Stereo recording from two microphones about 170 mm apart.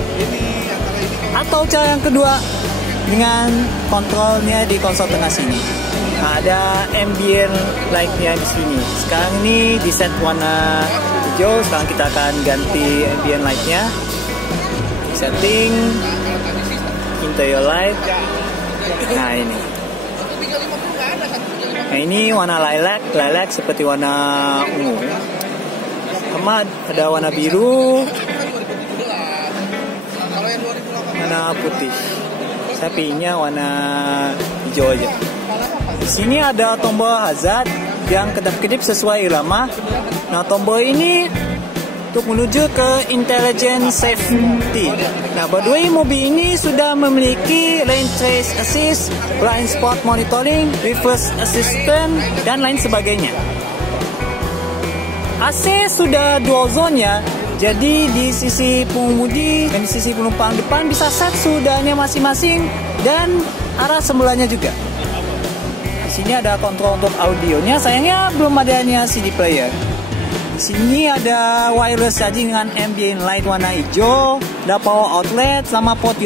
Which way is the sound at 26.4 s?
15° left (ahead or behind).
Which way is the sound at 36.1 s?
15° left (ahead or behind).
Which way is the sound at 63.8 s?
15° left (ahead or behind).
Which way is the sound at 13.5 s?
20° left (ahead or behind).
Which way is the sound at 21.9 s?
10° left (ahead or behind).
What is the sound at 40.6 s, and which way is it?
Speech, 15° left (ahead or behind).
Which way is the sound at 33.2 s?
15° left (ahead or behind).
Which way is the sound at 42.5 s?
15° left (ahead or behind).